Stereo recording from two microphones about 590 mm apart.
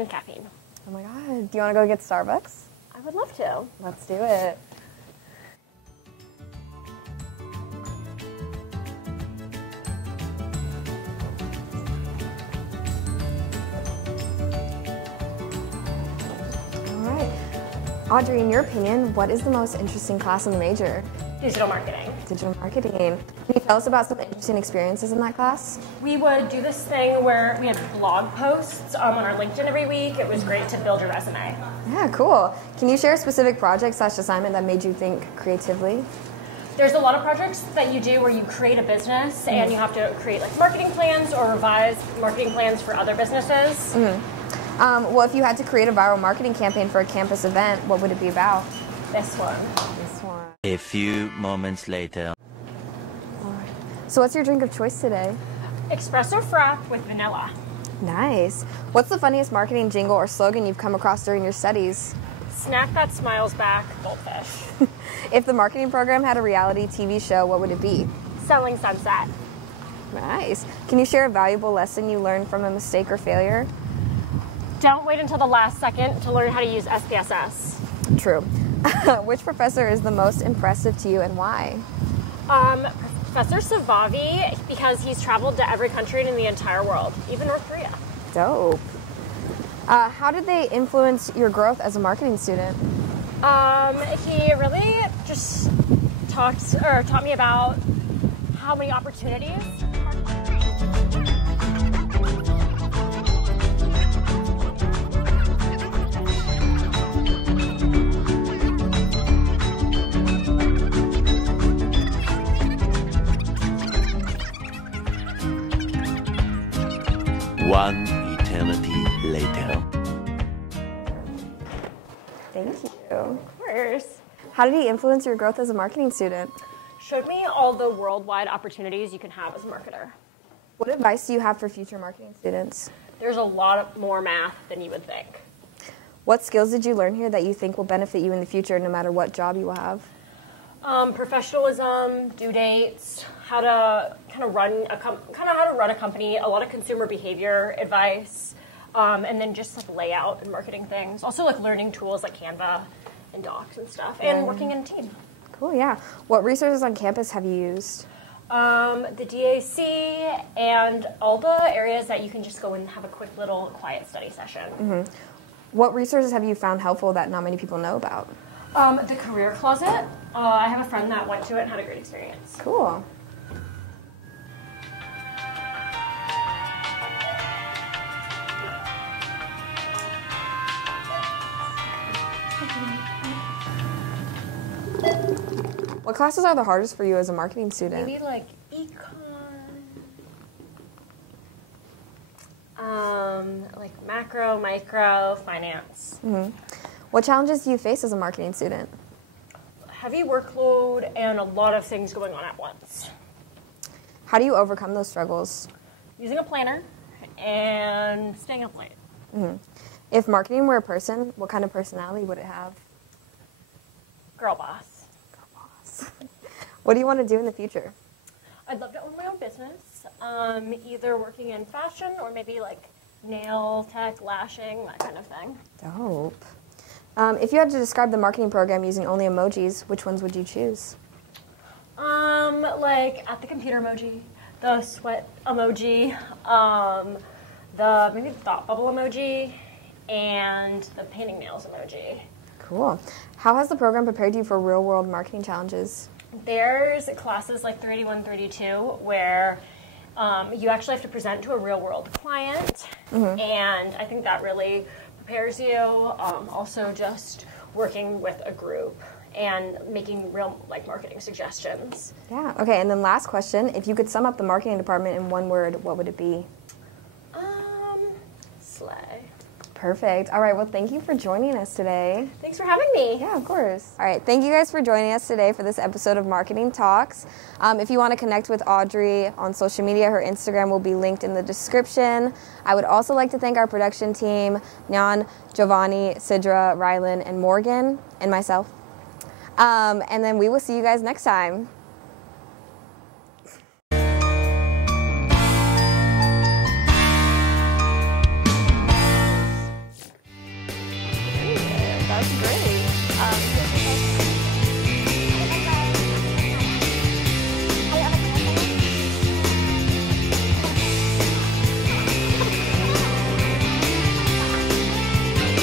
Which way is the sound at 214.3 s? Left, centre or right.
Left.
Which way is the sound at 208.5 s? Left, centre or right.
Left.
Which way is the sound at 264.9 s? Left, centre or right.
Right.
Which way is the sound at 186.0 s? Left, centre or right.
Right.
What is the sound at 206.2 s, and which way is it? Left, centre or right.
A woman's voice, left.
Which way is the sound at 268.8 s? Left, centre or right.
Left.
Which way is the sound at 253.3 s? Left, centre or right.
Left.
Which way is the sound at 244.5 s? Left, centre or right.
Right.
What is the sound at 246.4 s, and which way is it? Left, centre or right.
A woman's voice, left.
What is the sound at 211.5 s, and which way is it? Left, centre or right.
A woman's voice, right.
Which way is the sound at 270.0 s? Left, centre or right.
Right.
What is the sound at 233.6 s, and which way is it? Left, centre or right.
A woman's voice, left.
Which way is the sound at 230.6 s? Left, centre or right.
Right.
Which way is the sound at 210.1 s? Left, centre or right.
Right.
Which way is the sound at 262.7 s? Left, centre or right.
Right.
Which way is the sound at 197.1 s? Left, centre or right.
Right.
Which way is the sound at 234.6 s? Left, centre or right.
Left.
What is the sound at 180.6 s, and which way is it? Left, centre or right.
Music, centre.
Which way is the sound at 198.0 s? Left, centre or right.
Right.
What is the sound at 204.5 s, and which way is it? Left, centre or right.
Speech, right.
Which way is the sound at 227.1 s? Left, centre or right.
Right.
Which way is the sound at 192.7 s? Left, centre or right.
Left.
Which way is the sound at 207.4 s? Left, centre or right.
Left.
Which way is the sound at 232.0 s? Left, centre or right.
Left.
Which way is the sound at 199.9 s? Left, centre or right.
Left.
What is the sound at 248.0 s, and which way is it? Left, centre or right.
A woman's voice, left.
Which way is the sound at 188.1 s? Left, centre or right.
Left.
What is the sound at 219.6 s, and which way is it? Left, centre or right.
A woman's voice, left.